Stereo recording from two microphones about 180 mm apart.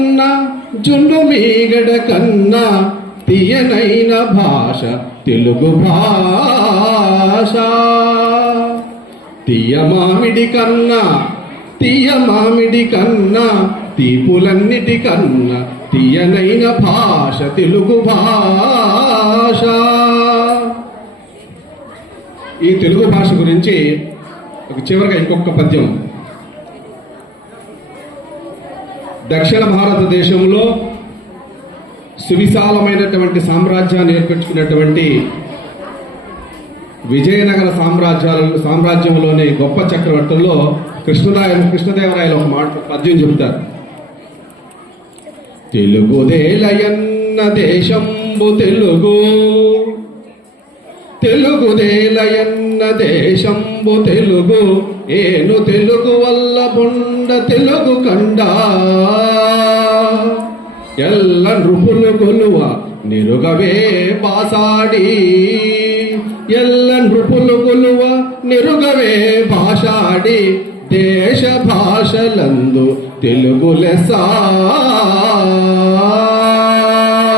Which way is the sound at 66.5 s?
70° left (ahead or behind).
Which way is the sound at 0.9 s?
70° left (ahead or behind).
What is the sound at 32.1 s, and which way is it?
A man's voice, 70° left (ahead or behind).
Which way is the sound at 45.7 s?
70° left (ahead or behind).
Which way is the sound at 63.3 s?
70° left (ahead or behind).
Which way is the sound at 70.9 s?
70° left (ahead or behind).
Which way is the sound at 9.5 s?
70° left (ahead or behind).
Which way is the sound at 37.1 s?
70° left (ahead or behind).